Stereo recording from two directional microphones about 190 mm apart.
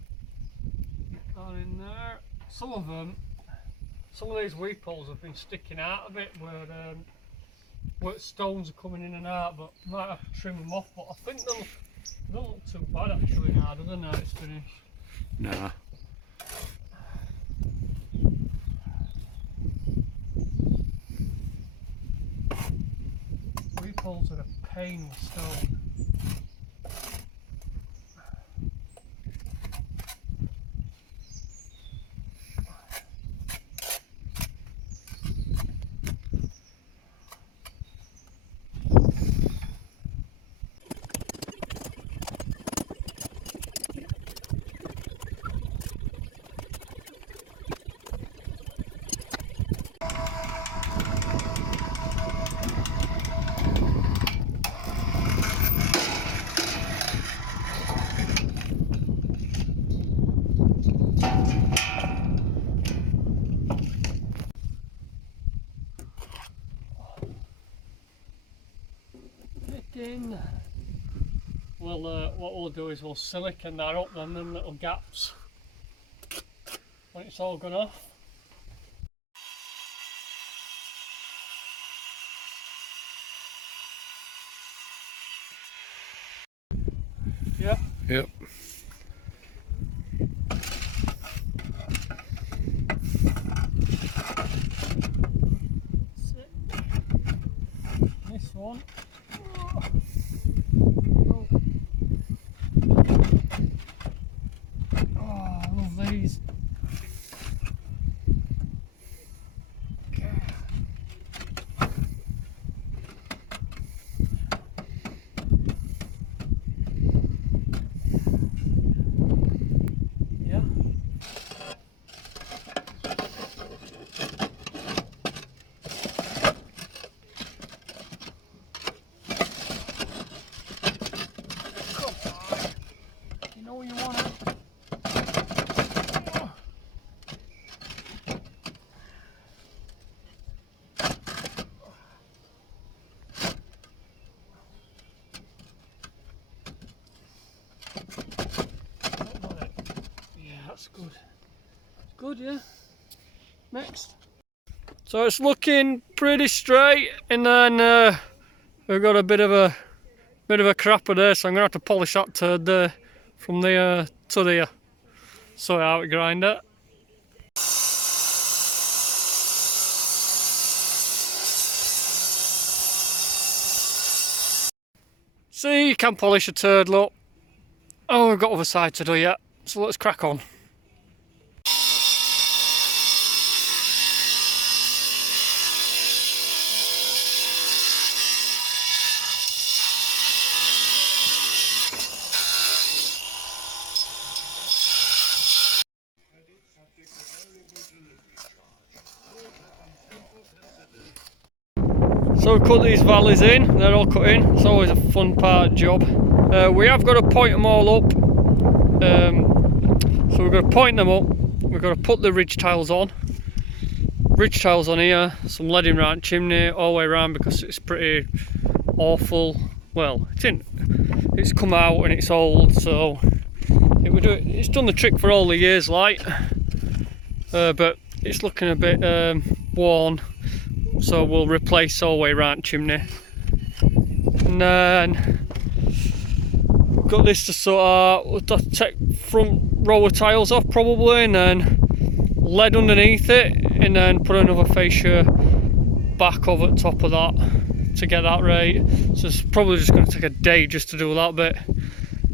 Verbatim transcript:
Down in there. Some of them, some of these weed poles have been sticking out a bit where, um, where stones are coming in and out, but I might have to trim them off. But I think they look, they don't look too bad actually now, do they, now it's finished? Nah. Weed poles are a pain with stone. Well, uh, what we'll do is we'll silicone that up then, them little gaps, when it's all gone off. Yeah? Yep. That's it. This one. Good. Good, yeah. Next. So it's looking pretty straight, and then uh, we've got a bit of a bit of a crapper there, so I'm gonna have to polish that turd there from there to there. So how we grind it. See, you can polish a turd, look. Oh, we've got other side to do yet, so let's crack on. So we cut these valleys in, they're all cut in, it's always a fun part of the job. Uh, we have got to point them all up, um, so we've got to point them up, we've got to put the ridge tiles on. Ridge tiles on here, some leading right chimney all the way around because it's pretty awful. Well, it didn't, it's come out and it's old, so it would do it, it's done the trick for all the years like, uh, but it's looking a bit um, worn. So we'll replace all the way around chimney, and then we've got this to sort out. We'll have to take front row of tiles off probably, and then lead underneath it, and then put another fascia back over the top of that to get that right. So it's probably just going to take a day just to do that bit.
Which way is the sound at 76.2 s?
Centre (ahead or behind).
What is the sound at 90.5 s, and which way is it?
Pulleys, 20° left (ahead or behind).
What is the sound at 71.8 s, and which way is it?
Speech, 25° left (ahead or behind).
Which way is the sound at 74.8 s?
30° left (ahead or behind).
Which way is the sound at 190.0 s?
10° left (ahead or behind).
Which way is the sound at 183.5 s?
10° left (ahead or behind).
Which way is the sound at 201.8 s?
Centre (ahead or behind).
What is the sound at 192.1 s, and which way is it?
Wood, 15° left (ahead or behind).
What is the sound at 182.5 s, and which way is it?
Tools, 5° left (ahead or behind).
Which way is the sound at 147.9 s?
15° left (ahead or behind).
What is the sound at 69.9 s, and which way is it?
Speech, centre (ahead or behind).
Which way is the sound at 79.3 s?
20° left (ahead or behind).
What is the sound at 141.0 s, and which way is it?
Printer, 15° left (ahead or behind).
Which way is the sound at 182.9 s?
5° left (ahead or behind).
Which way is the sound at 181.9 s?
15° left (ahead or behind).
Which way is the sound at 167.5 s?
25° left (ahead or behind).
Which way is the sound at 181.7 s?
5° left (ahead or behind).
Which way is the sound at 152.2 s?
Centre (ahead or behind).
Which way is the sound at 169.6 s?
25° left (ahead or behind).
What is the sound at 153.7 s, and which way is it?
A woman's voice, 15° right (ahead or behind).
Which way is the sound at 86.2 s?
15° left (ahead or behind).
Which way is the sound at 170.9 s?
25° left (ahead or behind).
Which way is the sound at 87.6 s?
10° left (ahead or behind).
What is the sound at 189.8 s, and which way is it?
Ratchet, 15° left (ahead or behind).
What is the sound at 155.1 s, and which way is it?
Speech, centre (ahead or behind).